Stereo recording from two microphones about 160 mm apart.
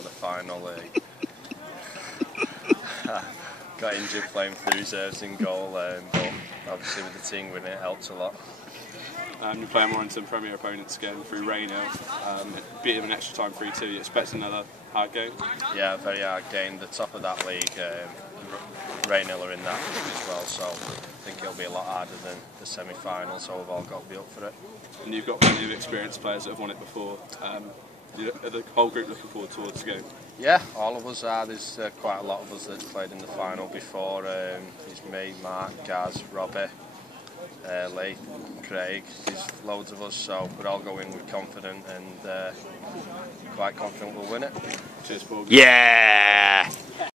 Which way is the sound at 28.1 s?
45° right (ahead or behind).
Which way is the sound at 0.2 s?
5° left (ahead or behind).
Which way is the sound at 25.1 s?
50° right (ahead or behind).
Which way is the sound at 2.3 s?
Centre (ahead or behind).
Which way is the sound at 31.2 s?
Centre (ahead or behind).